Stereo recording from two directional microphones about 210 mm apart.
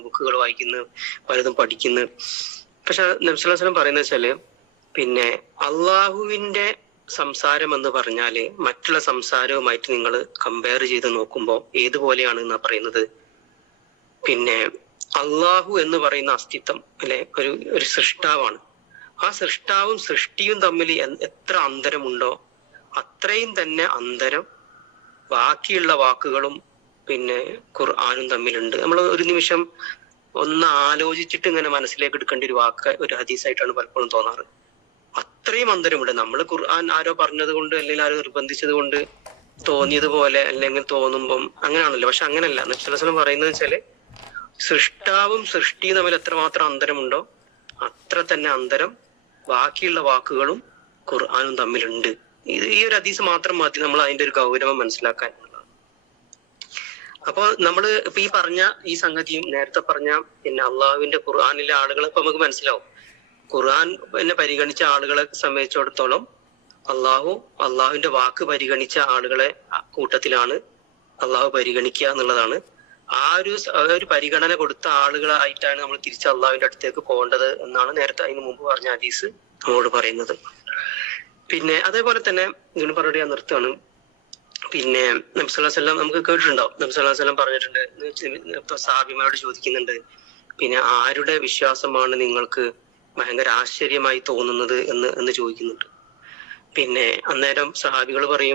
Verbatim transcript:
ബുക്കുകൾ വായിക്കുന്നു, പലതും പഠിക്കുന്നു. പക്ഷെ നബി സല്ലല്ലാഹു അലൈഹി വസല്ലം പറയുന്നത് വെച്ചാല് പിന്നെ അള്ളാഹുവിന്റെ സംസാരം എന്ന് പറഞ്ഞാല് മറ്റുള്ള സംസാരവുമായിട്ട് നിങ്ങൾ കമ്പയർ ചെയ്ത് നോക്കുമ്പോൾ ഏതുപോലെയാണ് എന്നാ പറയുന്നത്. പിന്നെ അള്ളാഹു എന്ന് പറയുന്ന അസ്തിത്വം അല്ലെ ഒരു ഒരു സൃഷ്ടാവാണ്. ആ സൃഷ്ടാവും സൃഷ്ടിയും തമ്മിൽ എത്ര അന്തരമുണ്ടോ അത്രയും തന്നെ അന്തരം ബാക്കിയുള്ള വാക്കുകളും പിന്നെ ഖുർആനും തമ്മിലുണ്ട്. നമ്മൾ ഒരു നിമിഷം ഒന്ന് ആലോചിച്ചിട്ട് ഇങ്ങനെ മനസ്സിലേക്ക് എടുക്കേണ്ട ഒരു വാക്ക് ഒരു ഹദീസായിട്ടാണ് പലപ്പോഴും തോന്നാറ്. അത്രയും അന്തരമുണ്ട്. നമ്മൾ ഖുർആൻ ആരോ പറഞ്ഞത് കൊണ്ട് അല്ലെങ്കിൽ ആരോ നിർബന്ധിച്ചത് കൊണ്ട് തോന്നിയതുപോലെ അല്ലെങ്കിൽ തോന്നുമ്പം അങ്ങനെയാണല്ലോ. പക്ഷെ അങ്ങനെയല്ല. നബി സല്ലല്ലാഹു അലൈഹി വസല്ലം പറയുന്നത് വെച്ചാല് സൃഷ്ടാവും സൃഷ്ടിയും തമ്മിൽ എത്രമാത്രം അന്തരമുണ്ടോ അത്ര തന്നെ അന്തരം ബാക്കിയുള്ള വാക്കുകളും ഖുർആനും തമ്മിലുണ്ട്. ഇത് ഈ ഒരു ഹദീസ് മാത്രം മതി നമ്മൾ അതിന്റെ ഒരു ഗൗരവം മനസ്സിലാക്കാൻ. അപ്പൊ നമ്മള് ഇപ്പൊ ഈ പറഞ്ഞ ഈ സംഗതിയും നേരത്തെ പറഞ്ഞ പിന്നെ അള്ളാഹുവിന്റെ ഖുർആനിലെ ആളുകളെ ഇപ്പൊ നമുക്ക് മനസ്സിലാവും. ഖുർആൻ പിന്നെ പരിഗണിച്ച ആളുകളെ സംബന്ധിച്ചിടത്തോളം അള്ളാഹു അള്ളാഹുവിന്റെ വാക്ക് പരിഗണിച്ച ആളുകളെ കൂട്ടത്തിലാണ് അള്ളാഹു പരിഗണിക്കുക എന്നുള്ളതാണ്. ആ ഒരു ഒരു പരിഗണന കൊടുത്ത ആളുകളായിട്ടാണ് നമ്മൾ തിരിച്ച് അള്ളാഹുവിന്റെ അടുത്തേക്ക് പോകേണ്ടത് എന്നാണ് നേരത്തെ അതിന് മുമ്പ് പറഞ്ഞ ഹദീസ് നമ്മോട് പറയുന്നത്. പിന്നെ അതേപോലെ തന്നെ ഇതിന് പറഞ്ഞിട്ട് ഞാൻ നിർത്തുകയാണ്. പിന്നെ നബി സല്ലല്ലാഹു അലൈഹി വസല്ലം നമുക്ക് കേട്ടിട്ടുണ്ടാവും. നബി സല്ലല്ലാഹു അലൈഹി വസല്ലം പറഞ്ഞിട്ടുണ്ട്, സഹാബിമാരോട് ചോദിക്കുന്നുണ്ട്, പിന്നെ ആരുടെ വിശ്വാസമാണ് നിങ്ങൾക്ക് ഭയങ്കര ആശ്ചര്യമായി തോന്നുന്നത് എന്ന് എന്ന് ചോദിക്കുന്നുണ്ട്. പിന്നെ അന്നേരം സഹാബികൾ പറയും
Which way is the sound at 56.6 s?
45° right (ahead or behind).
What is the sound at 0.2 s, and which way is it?
A man's voice, 50° right (ahead or behind).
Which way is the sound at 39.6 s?
50° right (ahead or behind).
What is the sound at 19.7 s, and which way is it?
A man's voice, 50° right (ahead or behind).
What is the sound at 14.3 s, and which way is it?
A man's voice, 50° right (ahead or behind).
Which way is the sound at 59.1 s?
50° right (ahead or behind).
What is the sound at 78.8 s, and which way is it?
A man's voice, 50° right (ahead or behind).